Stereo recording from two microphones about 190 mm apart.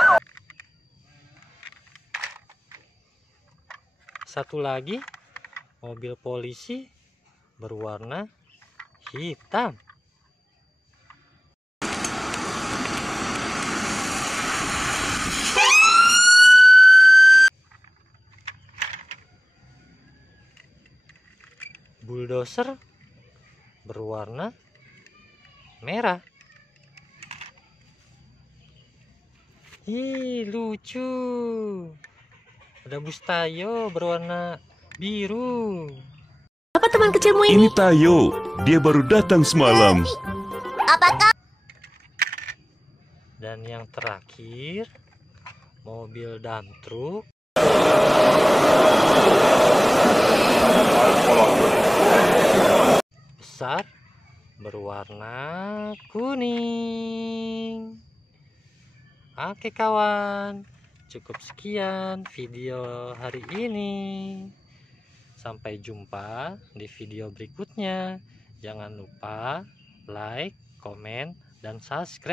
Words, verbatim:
Satu lagi mobil polisi berwarna hitam. Bulldozer berwarna merah. Ih, lucu. Ada bus Tayo berwarna biru. Apa teman kecilmu ini? Ini Tayo. Dia baru datang semalam. Apakah? Dan yang terakhir, mobil dump truck. Besar berwarna kuning. Oke kawan, cukup sekian video hari ini. Sampai jumpa di video berikutnya. Jangan lupa like, komen, dan subscribe.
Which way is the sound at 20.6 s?
5° left (ahead or behind).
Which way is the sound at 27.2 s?
30° right (ahead or behind).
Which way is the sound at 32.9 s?
Centre (ahead or behind).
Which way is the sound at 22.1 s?
Centre (ahead or behind).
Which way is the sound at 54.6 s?
5° left (ahead or behind).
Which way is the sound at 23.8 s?
Centre (ahead or behind).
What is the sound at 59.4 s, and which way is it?
Speech, 5° left (ahead or behind).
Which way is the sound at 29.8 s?
10° left (ahead or behind).